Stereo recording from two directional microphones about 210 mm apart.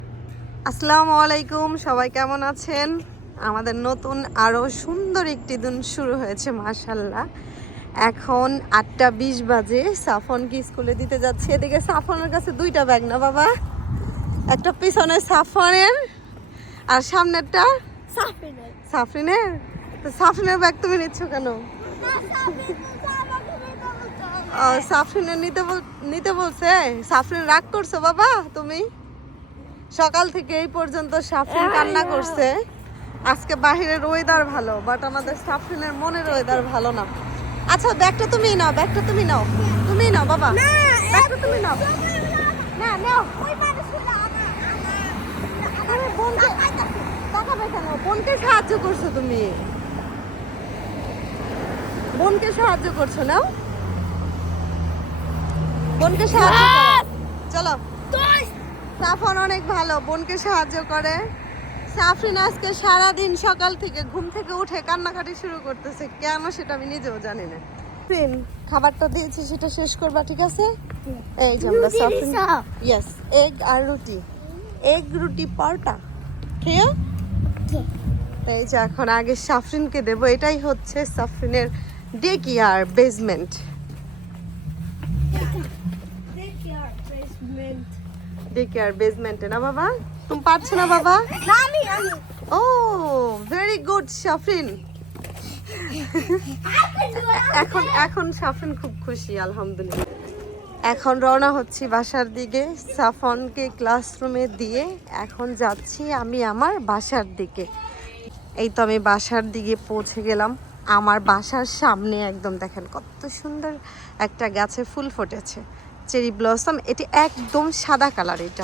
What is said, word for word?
আসসালামু আলাইকুম, সবাই কেমন আছেন? আমাদের নতুন আরও সুন্দর একটি দিন শুরু হয়েছে মাশাআল্লাহ। এখন আটটা বিশ বাজে। সাফনকে স্কুলে দিতে যাচ্ছে। এদিকে সাফনের কাছে দুইটা ব্যাগ না বাবা, একটা পিছনে সাফনের আর সামনেরটা সাফরিনের। সাফরিনের তো সাফরিনের ব্যাগ তুমি নিচ্ছ কেন? সাফরিনের নিতে নিতে বলছে। সাফরিন রাগ করছো বাবা তুমি? সকাল থেকে এই পর্যন্ত সাফরিন কান্না করছে। আজকে বাহিরের ওয়েদার ভালো, বাট আমাদের সাফরিনের মনের ওয়েদার ভালো না। আচ্ছা ব্যাগটা তুমি নাও, ব্যাগটা তুমি নাও, তুমি নাও বাবা, ব্যাগটা তুমি নাও। না নাও, বোনকে সাহায্য করছো তুমি, বোনকে সাহায্য করছো। নাও বোনকে সাহায্য করো। চলো, সাফন অনেক ভালো, বোনকে সাহায্য করে। সাফরিন আজকে সারাদিন সকাল থেকে ঘুম থেকে উঠে কান্নাকাটি শুরু করতেছে, কেন সেটা আমি নিজেও জানি না। সাফরিন খাবারটা দিয়েছি সেটা শেষ করবা, ঠিক আছে? এই যে আমরা সাফরিন ইয়েস এগ আর রুটি, এগ রুটি পরোটা খেয়ে এই যে এখন আগে সাফরিনকে দেবো। এটাই হচ্ছে সাফরিনের day care basement. Day care বেসমেন্টে না বাবা? তুমি পারছো না বাবা? ও ভেরি গুড সাফরিন। এখন এখন সাফরিন খুব খুশি আলহামদুলিল্লাহ। এখন রওনা হচ্ছি বাসার দিকে। সাফনকে ক্লাসরুমে দিয়ে এখন যাচ্ছি আমি আমার বাসার দিকে। এই তো আমি বাসার দিকে পৌঁছে গেলাম। আমার বাসার সামনে একদম দেখেন কত সুন্দর একটা গাছে ফুল ফুটেছে, চেরি ব্লসম। এটি একদম সাদা কালার। এটা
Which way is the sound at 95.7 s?
10° left (ahead or behind).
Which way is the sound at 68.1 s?
10° right (ahead or behind).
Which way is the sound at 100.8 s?
Centre (ahead or behind).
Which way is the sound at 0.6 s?
15° left (ahead or behind).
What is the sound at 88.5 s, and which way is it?
Speech, centre (ahead or behind).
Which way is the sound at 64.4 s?
5° left (ahead or behind).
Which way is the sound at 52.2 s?
10° right (ahead or behind).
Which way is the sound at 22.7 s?
50° left (ahead or behind).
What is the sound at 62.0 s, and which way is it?
Speech, 20° left (ahead or behind).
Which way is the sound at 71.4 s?
20° right (ahead or behind).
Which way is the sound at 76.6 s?
30° right (ahead or behind).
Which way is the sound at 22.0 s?
20° right (ahead or behind).